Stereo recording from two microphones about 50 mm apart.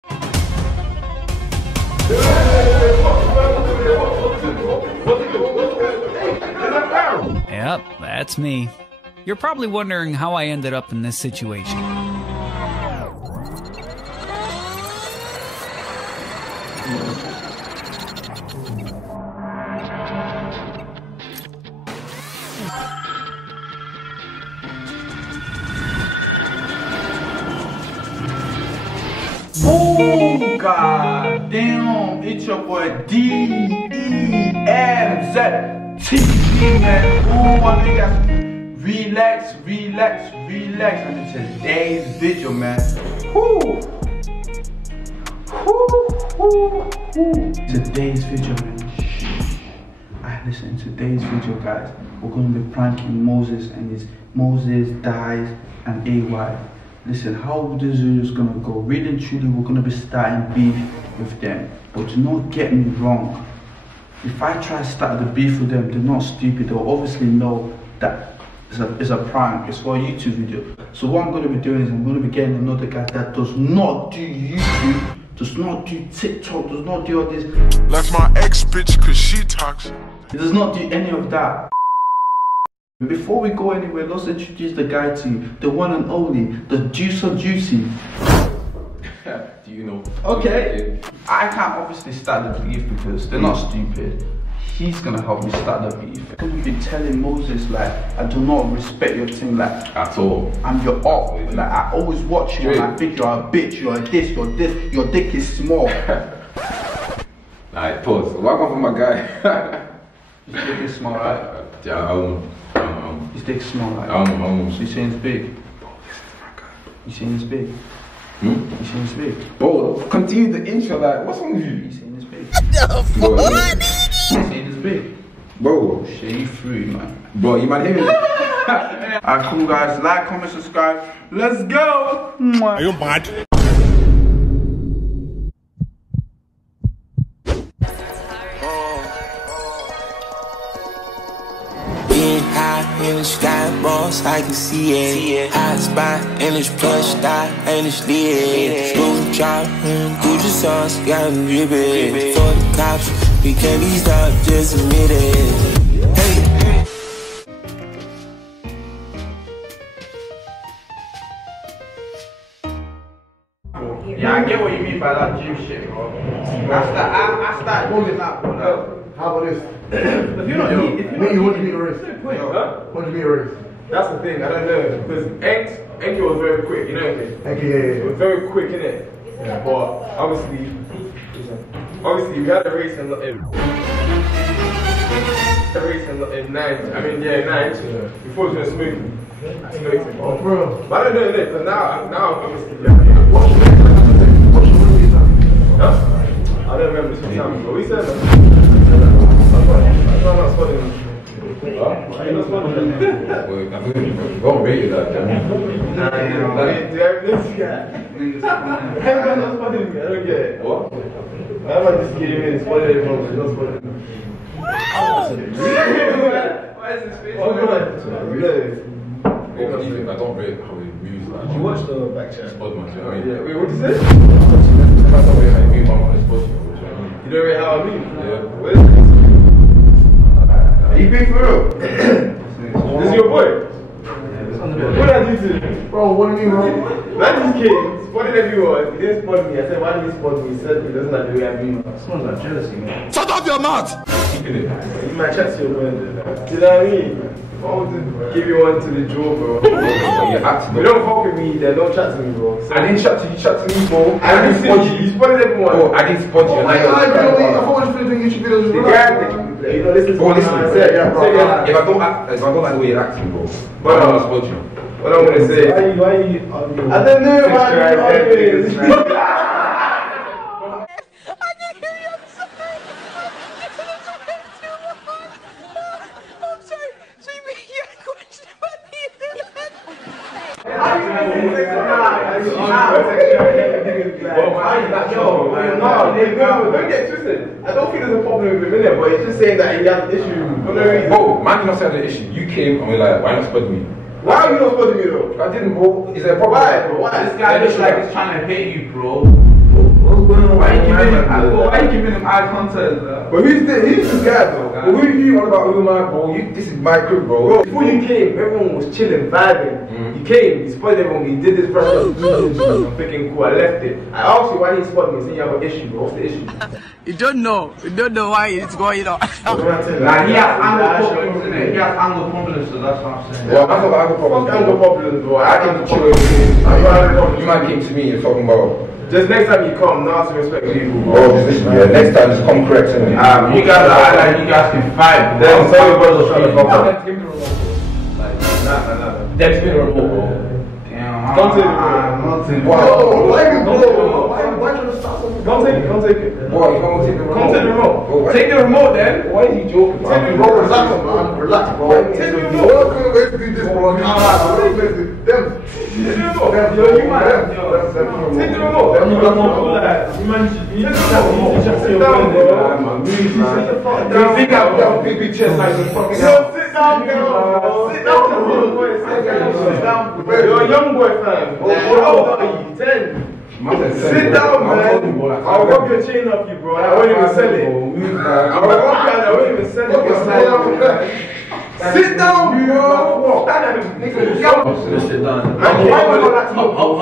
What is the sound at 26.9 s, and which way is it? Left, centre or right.
Vehicle, centre.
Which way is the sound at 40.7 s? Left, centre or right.
Centre.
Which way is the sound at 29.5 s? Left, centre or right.
Centre.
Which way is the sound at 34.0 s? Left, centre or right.
Right.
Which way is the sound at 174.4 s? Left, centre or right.
Left.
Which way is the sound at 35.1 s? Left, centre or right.
Centre.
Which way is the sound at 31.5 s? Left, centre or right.
Right.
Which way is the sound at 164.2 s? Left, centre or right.
Left.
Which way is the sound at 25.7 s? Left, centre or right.
Centre.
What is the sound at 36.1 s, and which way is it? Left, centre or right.
Speech, centre.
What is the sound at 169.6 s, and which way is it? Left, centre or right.
A man's voice, left.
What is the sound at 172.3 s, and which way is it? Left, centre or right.
A man's voice, left.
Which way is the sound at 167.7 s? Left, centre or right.
Left.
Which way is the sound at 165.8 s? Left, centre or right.
Left.